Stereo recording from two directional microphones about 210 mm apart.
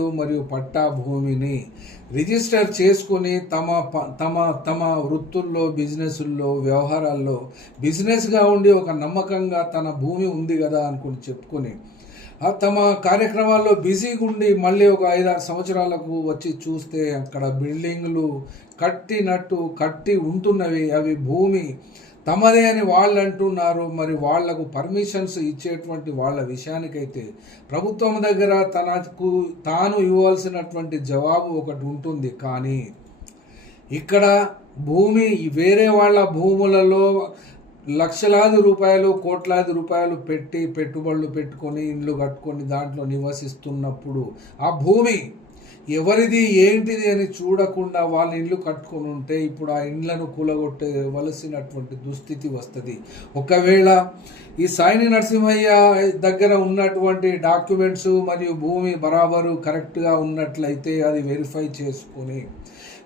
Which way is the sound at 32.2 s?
50° left (ahead or behind).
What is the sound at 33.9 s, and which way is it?
A man's voice, 45° left (ahead or behind).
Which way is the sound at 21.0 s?
45° left (ahead or behind).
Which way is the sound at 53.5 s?
50° left (ahead or behind).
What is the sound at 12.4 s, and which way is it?
A man's voice, 45° left (ahead or behind).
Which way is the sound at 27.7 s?
50° left (ahead or behind).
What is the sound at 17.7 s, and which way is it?
A man's voice, 45° left (ahead or behind).